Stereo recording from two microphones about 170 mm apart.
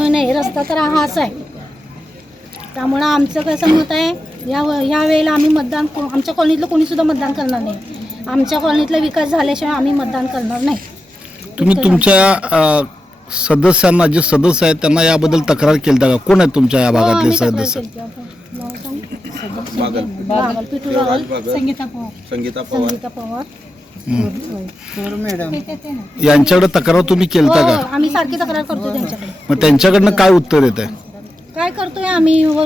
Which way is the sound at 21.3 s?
85° right.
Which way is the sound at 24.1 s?
5° right (ahead or behind).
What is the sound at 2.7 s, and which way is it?
Speech, centre (ahead or behind).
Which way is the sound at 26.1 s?
5° right (ahead or behind).